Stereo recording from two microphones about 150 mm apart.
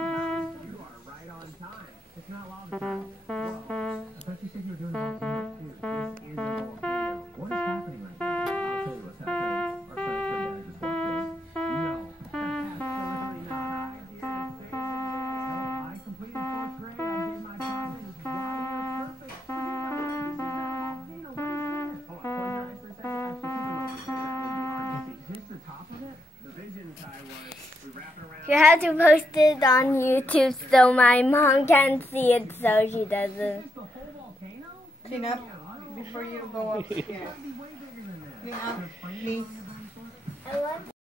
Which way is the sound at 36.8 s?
15° right (ahead or behind).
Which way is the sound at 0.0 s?
5° left (ahead or behind).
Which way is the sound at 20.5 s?
15° left (ahead or behind).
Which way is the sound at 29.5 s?
25° left (ahead or behind).